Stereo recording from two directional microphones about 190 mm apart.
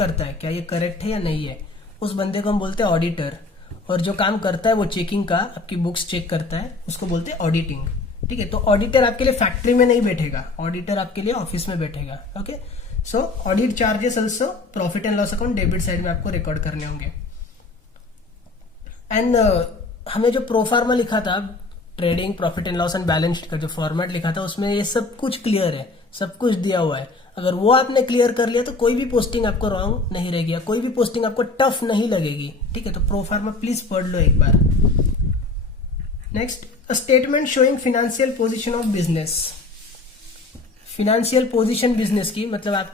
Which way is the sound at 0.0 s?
35° left (ahead or behind).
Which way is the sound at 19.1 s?
35° left (ahead or behind).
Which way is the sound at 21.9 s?
25° left (ahead or behind).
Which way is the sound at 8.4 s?
30° left (ahead or behind).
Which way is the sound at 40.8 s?
30° left (ahead or behind).